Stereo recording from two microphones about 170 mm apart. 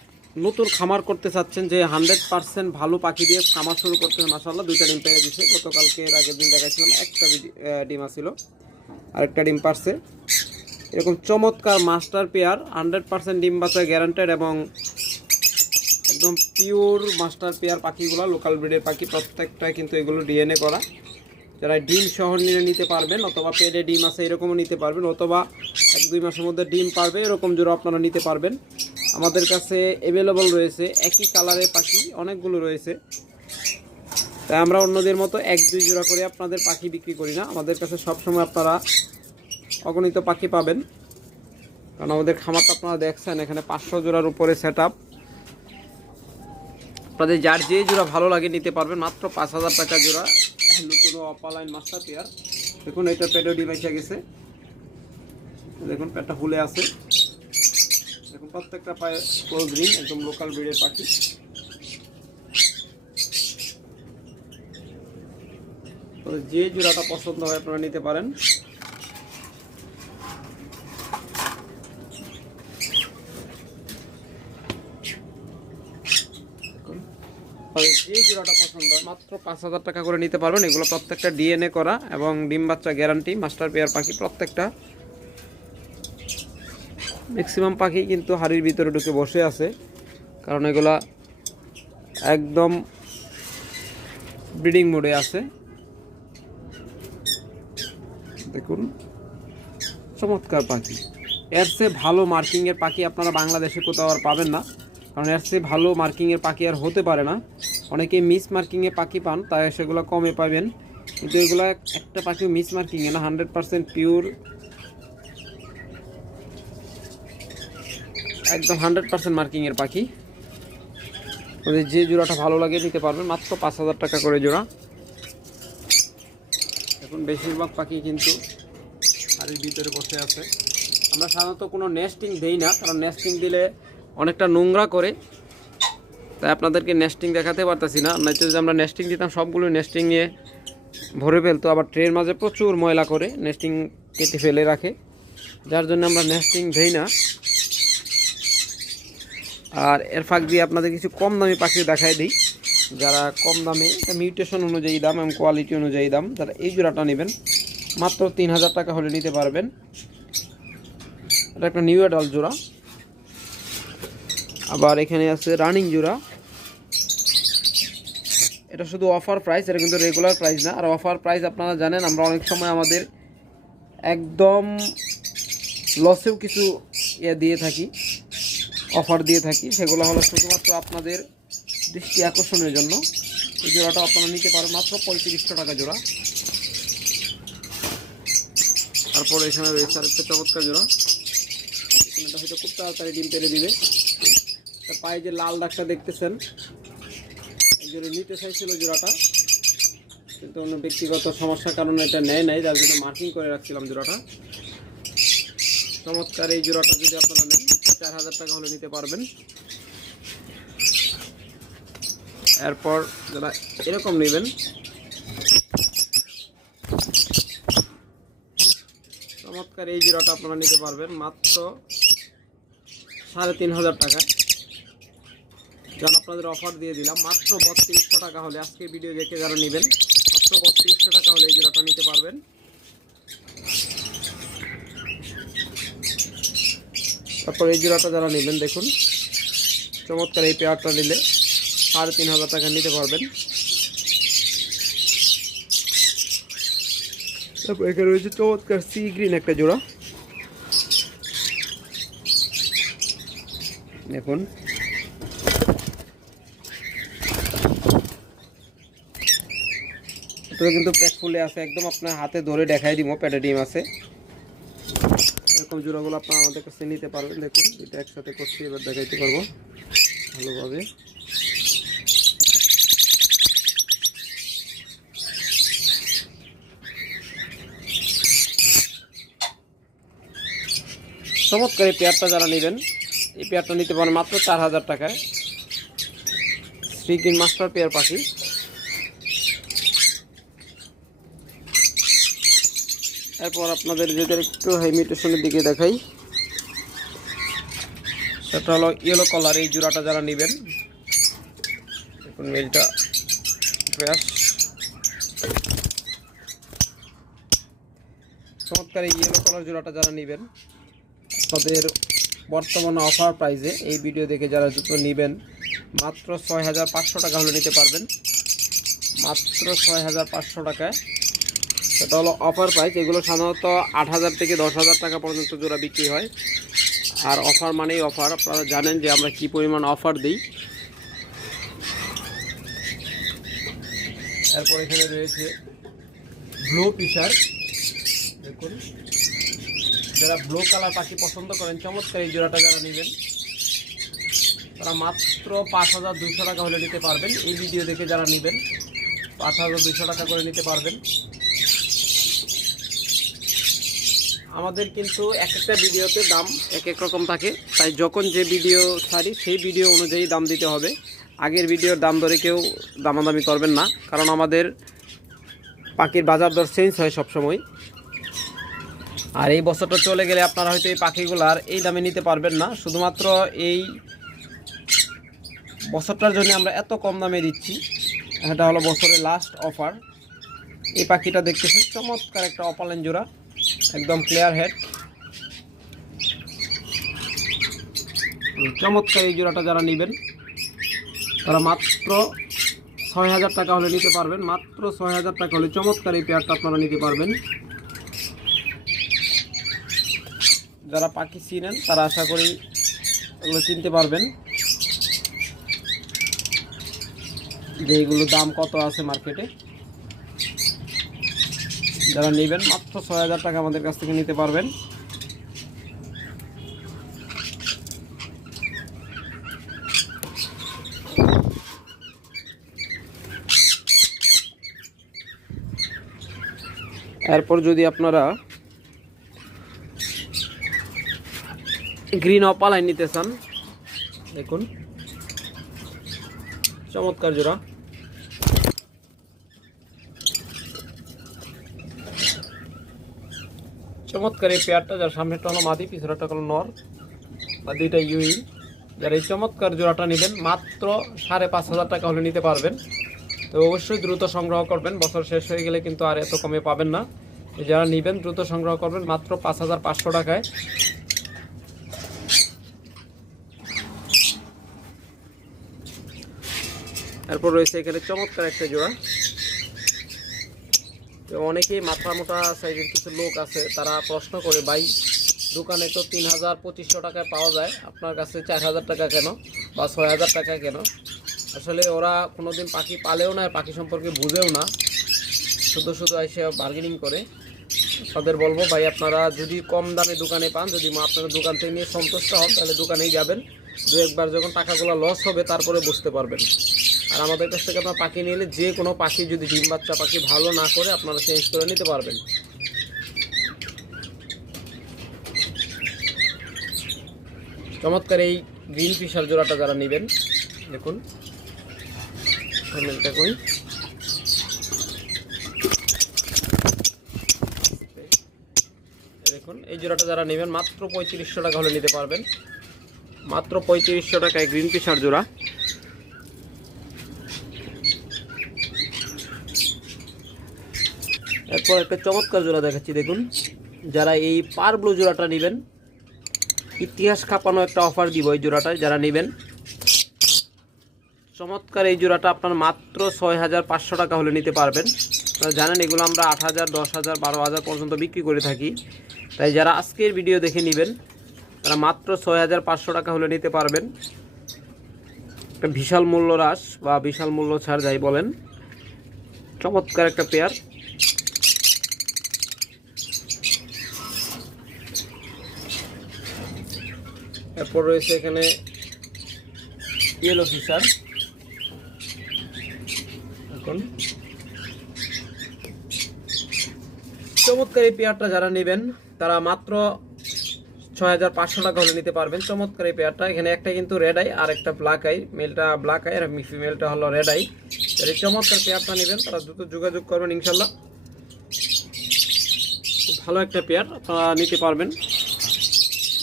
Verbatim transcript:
নতুন খামার করতে চাচ্ছেন, যে হান্ড্রেড পার্সেন্ট ভালো পাখি দিয়ে খামার শুরু করতে হবে, মাশাআল্লাহ দুইটা ডিম পেয়ে দিচ্ছে। গতকালকে এর আগের দিন দেখাইছিলাম একটা ডিম আসছিল, আরেকটা ডিম পারছে। এরকম চমৎকার মাস্টার পেয়ার, হান্ড্রেড পার্সেন্ট ডিম বাচ্চা গ্যারান্টেড এবং একদম পিওর মাস্টার পেয়ার পাখিগুলো, লোকাল ব্রিডের পাখি প্রত্যেকটা কিন্তু এগুলো ডিএনএ করা। যারা ডিম সহ নিয়ে নিতে পারবেন, অথবা পেটে ডিম আছে এরকমও নিতে পারবেন, অথবা এক দুই মাসের মধ্যে ডিম পারবে এরকম জোড়া আপনারা নিতে পারবেন। আমাদের কাছে অ্যাভেলেবল রয়েছে, একই কালারের পাখি অনেকগুলো রয়েছে, তাই আমরা অন্যদের মতো এক দুই জোড়া করে আপনাদের পাখি বিক্রি করি না। আমাদের কাছে সবসময় আপনারা অগণিত পাখি পাবেন, কারণ আমাদের খামারটা আপনারা দেখছেন এখানে পাঁচশো জোড়ার উপরে সেট আপ। আপনাদের যার যে জোড়া ভালো লাগে নিতে পারবেন, মাত্র পাঁচ হাজার টাকা জোড়া নতুন অপালাইন মাস্টার পেয়ার। দেখুন এটা পেটে ডিম এসে গেছে, দেখুন পেটটা ফুলে আছে, দেখুন প্রত্যেকটা পায়ে ক্লোজ রিং, একদম লোকাল ব্রিডের পাখি। যে জোড়াটা পছন্দ হয় আপনারা নিতে পারেন। যে জোড়াটা পছন্দ হয় মাত্র পাঁচ হাজার টাকা করে নিতে পারবেন। এগুলো প্রত্যেকটা ডিএনএ করা এবং ডিম বাচ্চা গ্যারান্টি, মাস্টার পেয়ার পাখি প্রত্যেকটা। ম্যাক্সিমাম পাখি কিন্তু হাড়ির ভিতরে ঢুকে বসে আছে, কারণ এগুলা একদম ব্রিডিং মোডে আছে। দেখুন চমৎকার পাখি, এর চেয়ে ভালো মার্কিংয়ের পাখি আপনারা বাংলাদেশে কোথাও আর পাবেন না, কারণ এর চেয়ে ভালো মার্কিংয়ের পাখি আর হতে পারে না। অনেকে মিস মার্কিংয়ে পাখি পান, তাই সেগুলো কমে পাবেন, কিন্তু এগুলো একটা পাখিও মিস মার্কিংয়ে না, হান্ড্রেড পার্সেন্ট পিওর, একদম হান্ড্রেড পার্সেন্ট মার্কিংয়ের পাখি। যে জোড়াটা ভালো লাগে নিতে পারবেন, মাত্র পাঁচ হাজার টাকা করে জোড়া। এখন বেশিরভাগ পাখি কিন্তু হাড়ির ভিতরে বসে আছে। আমরা সাধারণত কোনো নেস্টিং দেই না, কারণ নেস্টিং দিলে অনেকটা নোংরা করে, তাই আপনাদেরকে নেস্টিং দেখাতে পারতেছি না। নয়তো যদি আমরা নেস্টিং দিতাম সবগুলো নেস্টিং নিয়ে ভরে ফেলতো, আবার ট্রের মাঝে প্রচুর ময়লা করে নেস্টিং কেটে ফেলে রাখে, যার জন্য আমরা নেস্টিং দেই না। আর এর ফাঁক দিয়ে আপনাদের কিছু কম দামি পাখি দেখাই দিই, যারা কম দামে, এটা মিউটেশন অনুযায়ী দাম এবং কোয়ালিটি অনুযায়ী দাম, যারা এই জোড়াটা নেবেন মাত্র তিন হাজার টাকা হলে নিতে পারবেন। এটা একটা নিউ অ্যাডাল্ট জোড়া। আবার এখানে আছে রানিং জোড়া, এটা শুধু অফার প্রাইস, এটা কিন্তু রেগুলার প্রাইস না। আর অফার প্রাইস আপনারা জানেন, আমরা অনেক সময় আমাদের একদম লসেও কিছু ইয়ে দিয়ে থাকি, অফার দিয়ে থাকি, সেগুলো হলো শুধুমাত্র আপনাদের দৃষ্টি আকর্ষণের জন্য। এই জোড়াটা আপনারা নিতে পারেন মাত্র পঁয়ত্রিশশো টাকা জোড়া। তারপরে এখানে রয়েছে আরেকটা চমৎকার জোড়া, এটা হয়তো খুব তাড়াতাড়ি ডিম পেরে দিবে। তার পায়ে যে লাল দাগটা দেখতেছেন, এই জন্য নিতে চাইছিল জোড়াটা, কিন্তু অন্য ব্যক্তিগত সমস্যার কারণে এটা নেয় নাই, যার জন্য মার্কিং করে রাখছিলাম জোড়াটা। চমৎকার এই জোড়াটা যদি আপনারা নেন চার হাজার টাকা হলে নিতে পারবেন। এরপর যারা এরকম নেবেন, চমৎকার এই জোড়াটা আপনারা নিতে পারবেন মাত্র সাড়ে তিন হাজার টাকা। যেন আপনাদের অফার দিয়ে দিলাম মাত্র বত্রিশশো টাকা হলে, আজকে ভিডিও দেখে যারা নেবেন মাত্র বত্রিশশো টাকা হলে এই জোড়াটা নিতে পারবেন। তারপর এই জোড়াটা যারা নেবেন দেখুন, চমৎকার এই পেয়ারটা নিলে সাড়ে তিন হাজার টাকা নিতে পারবেন। তারপর এখানে রয়েছে চমৎকার সি গ্রিন একটা জোড়া, দেখুন এটা কিন্তু প্যাক ফুলে আছে, একদম আপনার হাতে ধরে দেখাই দিব প্যাডে ডিম আছে। এরকম জোড়াগুলো আপনারা আমাদের কাছে নিতে পারবেন। দেখুন এটা একসাথে করছি, এবার দেখাইতে পারবো ভালোভাবে। চমৎকার এই পেয়ারটা যারা নেবেন, এই পেয়ারটা নিতে পারেন মাত্র চার হাজার টাকায়। সি গ্রিন মাস্টার পেয়ার পাখি, এরপর আপনাদের যেটা একটু হাইমিটেশনের দিকে দেখাই, সেটা হলো ইয়েলো কালার। এই জোড়াটা যারা নেবেন, দেখুন মেলটা ফ্রেশ, চমৎকার এই ইয়েলো কালার জোড়াটা যারা নেবেন আপনাদের বর্তমানে অফার প্রাইসে এই ভিডিও দেখে যারা জুতো নেবেন মাত্র ছয় হাজার পাঁচশো টাকা হলে নিতে পারবেন, মাত্র ছয় হাজার পাঁচশো টাকায়। সেটা হলো অফার প্রাইস। এগুলো সাধারণত আট হাজার থেকে দশ হাজার টাকা পর্যন্ত জোড়া বিক্রি হয়। আর অফার মানেই অফার, আপনারা জানেন যে আমরা কি পরিমাণ অফার দিই। এরপর এখানে রয়েছে ব্লু পিসার, দেখুন যারা ব্লু কালার পাখি পছন্দ করেন চমৎকার এই জোড়াটা যারা নেবেন তারা মাত্র পাঁচ হাজার দুইশো টাকা হলে নিতে পারবেন। এই ভিডিও দেখে যারা নেবেন পাঁচ হাজার দুইশো টাকা করে নিতে পারবেন। আমাদের কিন্তু এক একটা ভিডিওতে দাম এক এক রকম থাকে, তাই যখন যে ভিডিও ছাড়ি সেই ভিডিও অনুযায়ী দাম দিতে হবে। আগের ভিডিওর দাম ধরে কেউ দামাদামি করবেন না, কারণ আমাদের পাখির বাজার দর চেঞ্জ হয় সবসময়। আর এই বছরটা চলে গেলে আপনারা হয়তো এই পাখিগুলো আর এই দামে নিতে পারবেন না। শুধুমাত্র এই বছরটার জন্য আমরা এত কম দামে দিচ্ছি, এটা হলো বছরের লাস্ট অফার। এই পাখিটা দেখতেছেন চমৎকার একটা অপালাইন জোড়া, একদম ক্লিয়ার হেড। চমৎকার এই জোড়াটা যারা নেবেন তারা মাত্র ছয় হাজার টাকা হলে নিতে পারবেন, মাত্র ছয় হাজার টাকা হলে চমৎকার এই পেয়ারটা আপনারা নিতে পারবেন। যারা পাখি চিনেন তারা আশা করি এগুলো চিনতে পারবেন যে এগুলো দাম কত আছে মার্কেটে। যারা নেবেন মাত্র ছয় হাজার টাকা আমাদের কাছ থেকে নিতে পারবেন। এরপর যদি আপনারা গ্রিন অপালাইন নিতে চান, দেখুন চমৎকার জোড়া। চমৎকার এই পেয়ারটা, যার সামনেটা হলো মাদি, পিছনেটা হলো নর, মাদিটা ইউই। যারা এই চমৎকার জোড়াটা নেবেন মাত্র সাড়ে পাঁচ হাজার টাকা হলে নিতে পারবেন। তো অবশ্যই দ্রুত সংগ্রহ করবেন, বছর শেষ হয়ে গেলে কিন্তু আর এত কমে পাবেন না। যারা নেবেন দ্রুত সংগ্রহ করবেন মাত্র পাঁচ হাজার পাঁচশো টাকায়। এরপর রয়েছে এখানে চমৎকার একটা জোড়া। অনেকেই মাথা মোটা সাইজের কিছু লোক আছে, তারা প্রশ্ন করে ভাই দোকানে তো তিন হাজার পঁচিশশো টাকায় পাওয়া যায়, আপনার কাছে চার হাজার টাকা কেন বা ছয় হাজার টাকা কেন? আসলে ওরা কোনোদিন পাখি পালেও না, পাখি সম্পর্কে বুঝেও না, শুধু শুধু এসে বার্গেনিং করে। তাদের বলবো ভাই আপনারা যদি কম দামে দোকানে পান, যদি আপনারা দোকান থেকে নিয়ে সন্তুষ্ট হন তাহলে দোকানেই যাবেন। দু একবার যখন টাকাগুলো লস হবে তারপরে বুঝতে পারবেন। আর আমাদের কাছ থেকে আপনার পাখি নিলে যে কোনো পাখি যদি ডিম বাচ্চা পাখি ভালো না করে আপনারা চেঞ্জ করে নিতে পারবেন। চমৎকার এই গ্রিন ফিশার জোড়াটা যারা নেবেন, দেখুন কমেন্টটা কই দেখুন এই জোড়াটা যারা নেবেন মাত্র পঁয়ত্রিশশো টাকা হলে নিতে পারবেন, মাত্র পঁয়ত্রিশশো টাকায় গ্রিন ফিশার জোড়া। এরপর একটা চমৎকার জোড়া দেখাচ্ছি, দেখুন যারা এই পার ব্লু জোড়াটা নেবেন ইতিহাস কাঁপানো একটা অফার দিব এই জোড়াটায়। যারা নেবেন চমৎকার এই জোড়াটা আপনার মাত্র ছয় হাজার পাঁচশো টাকা হলে নিতে পারবেন। জানেন এগুলো আমরা আট হাজার দশ হাজার বারো হাজার পর্যন্ত বিক্রি করে থাকি, তাই যারা আজকের ভিডিও দেখে নেবেন তারা মাত্র ছয় হাজার পাঁচশো টাকা হলে নিতে পারবেন। একটা বিশাল মূল্য হ্রাস বা বিশাল মূল্য ছাড় যাই বলেন, চমৎকার একটা পেয়ার। এরপর রয়েছে এখানে ইয়েলো ফিশার, এখন চমৎকার এই পেয়ারটা যারা নেবেন তারা মাত্র ছয় হাজার পাঁচশো টাকা হলে নিতে পারবেন। চমৎকার এই পেয়ারটা, এখানে একটা কিন্তু রেড আই আর একটা ব্ল্যাক আই, মেলটা ব্ল্যাক আই আর ফিমেলটা হলো রেড আই। এই চমৎকার পেয়ারটা নেবেন তারা দ্রুত যোগাযোগ করবেন, ইনশাল্লাহ ভালো একটা পেয়ার আপনারা নিতে পারবেন।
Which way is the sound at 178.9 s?
10° right (ahead or behind).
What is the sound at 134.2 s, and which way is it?
Speech, 5° right (ahead or behind).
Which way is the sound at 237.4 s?
25° right (ahead or behind).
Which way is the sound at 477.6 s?
30° right (ahead or behind).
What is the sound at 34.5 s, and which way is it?
Speech, 5° right (ahead or behind).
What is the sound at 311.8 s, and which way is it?
Mechanisms, 15° right (ahead or behind).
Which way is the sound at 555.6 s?
10° left (ahead or behind).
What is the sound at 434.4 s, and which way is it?
Speech, 35° right (ahead or behind).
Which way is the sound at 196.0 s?
40° right (ahead or behind).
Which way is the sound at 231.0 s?
40° right (ahead or behind).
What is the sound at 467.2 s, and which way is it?
Speech, 10° right (ahead or behind).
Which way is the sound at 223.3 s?
25° right (ahead or behind).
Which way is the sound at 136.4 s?
Centre (ahead or behind).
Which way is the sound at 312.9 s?
30° right (ahead or behind).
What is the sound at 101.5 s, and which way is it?
Speech, 15° right (ahead or behind).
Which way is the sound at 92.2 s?
15° left (ahead or behind).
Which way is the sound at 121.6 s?
20° right (ahead or behind).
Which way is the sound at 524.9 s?
5° left (ahead or behind).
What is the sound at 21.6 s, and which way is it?
Speech, 40° right (ahead or behind).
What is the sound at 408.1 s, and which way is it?
Speech, centre (ahead or behind).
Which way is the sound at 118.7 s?
15° right (ahead or behind).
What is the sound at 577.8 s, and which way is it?
Speech, 10° right (ahead or behind).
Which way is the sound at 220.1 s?
25° right (ahead or behind).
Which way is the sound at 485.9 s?
30° right (ahead or behind).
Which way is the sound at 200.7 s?
40° right (ahead or behind).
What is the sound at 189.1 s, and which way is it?
Speech, 15° right (ahead or behind).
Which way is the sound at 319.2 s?
20° right (ahead or behind).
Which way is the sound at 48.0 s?
Centre (ahead or behind).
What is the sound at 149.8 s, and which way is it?
Speech, 5° left (ahead or behind).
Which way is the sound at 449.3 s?
5° left (ahead or behind).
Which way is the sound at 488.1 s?
25° right (ahead or behind).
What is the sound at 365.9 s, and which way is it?
Speech, 20° left (ahead or behind).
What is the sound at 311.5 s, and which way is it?
Speech, 30° right (ahead or behind).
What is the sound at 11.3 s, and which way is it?
Speech, 15° right (ahead or behind).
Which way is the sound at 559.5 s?
10° left (ahead or behind).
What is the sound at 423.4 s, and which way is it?
Squawk, 35° left (ahead or behind).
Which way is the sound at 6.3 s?
30° right (ahead or behind).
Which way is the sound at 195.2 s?
25° right (ahead or behind).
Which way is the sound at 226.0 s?
20° right (ahead or behind).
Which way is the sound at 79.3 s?
25° right (ahead or behind).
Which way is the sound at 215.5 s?
30° left (ahead or behind).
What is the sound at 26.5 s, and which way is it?
Speech, 25° right (ahead or behind).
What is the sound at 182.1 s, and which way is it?
Speech, 15° right (ahead or behind).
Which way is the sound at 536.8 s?
15° right (ahead or behind).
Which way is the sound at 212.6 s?
10° right (ahead or behind).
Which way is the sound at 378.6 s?
10° right (ahead or behind).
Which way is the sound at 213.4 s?
25° right (ahead or behind).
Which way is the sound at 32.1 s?
10° right (ahead or behind).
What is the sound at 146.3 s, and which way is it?
Speech, 10° left (ahead or behind).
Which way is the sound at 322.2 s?
20° right (ahead or behind).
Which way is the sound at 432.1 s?
5° left (ahead or behind).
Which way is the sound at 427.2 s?
10° right (ahead or behind).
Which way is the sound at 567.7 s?
25° right (ahead or behind).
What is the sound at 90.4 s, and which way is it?
Speech, 5° left (ahead or behind).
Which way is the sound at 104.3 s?
30° right (ahead or behind).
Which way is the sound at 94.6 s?
10° right (ahead or behind).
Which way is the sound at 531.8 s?
10° right (ahead or behind).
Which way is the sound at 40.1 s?
10° right (ahead or behind).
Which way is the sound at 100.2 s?
15° right (ahead or behind).